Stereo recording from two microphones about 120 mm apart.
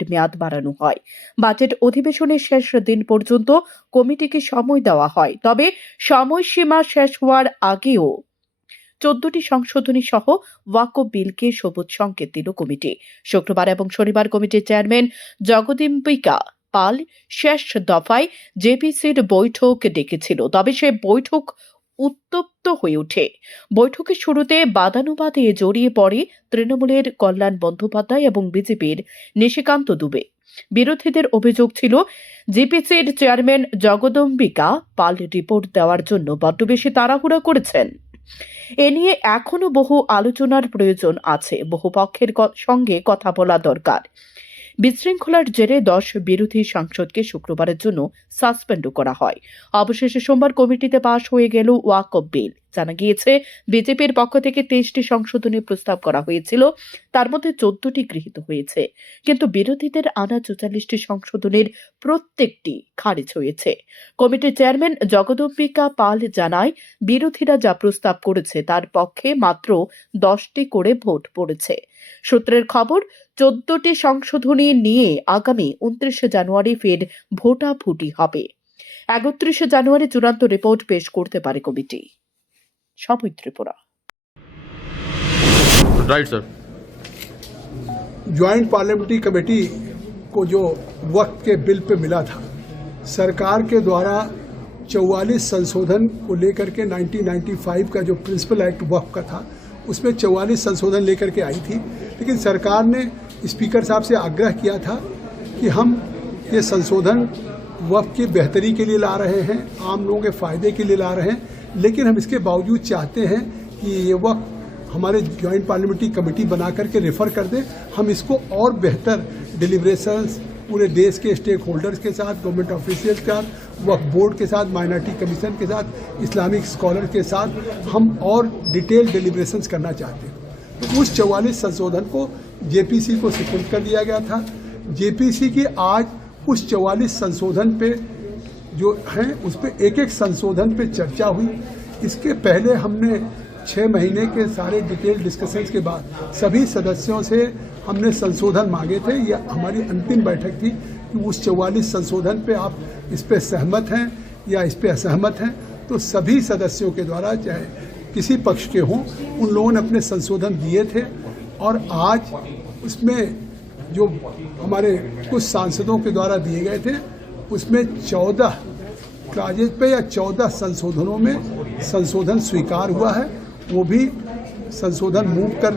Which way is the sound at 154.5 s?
5° right (ahead or behind).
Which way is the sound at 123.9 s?
Centre (ahead or behind).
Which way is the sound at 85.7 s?
Centre (ahead or behind).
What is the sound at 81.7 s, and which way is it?
Speech, 10° left (ahead or behind).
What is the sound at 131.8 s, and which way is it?
Speech, centre (ahead or behind).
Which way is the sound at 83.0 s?
10° right (ahead or behind).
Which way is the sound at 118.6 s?
5° right (ahead or behind).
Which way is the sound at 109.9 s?
Centre (ahead or behind).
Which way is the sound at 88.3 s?
Centre (ahead or behind).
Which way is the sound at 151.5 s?
10° right (ahead or behind).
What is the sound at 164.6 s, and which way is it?
A man's voice, 5° right (ahead or behind).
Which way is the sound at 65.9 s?
20° left (ahead or behind).